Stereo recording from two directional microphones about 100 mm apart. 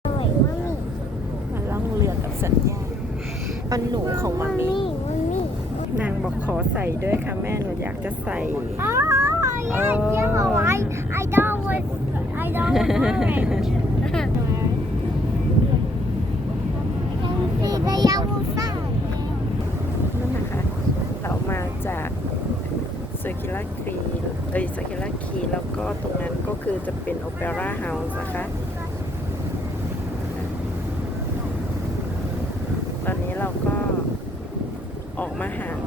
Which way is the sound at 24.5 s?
15° left (ahead or behind).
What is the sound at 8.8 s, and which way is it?
Cat, 25° right (ahead or behind).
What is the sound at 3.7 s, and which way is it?
A child's voice, 35° right (ahead or behind).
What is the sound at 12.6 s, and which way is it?
Speech, 5° right (ahead or behind).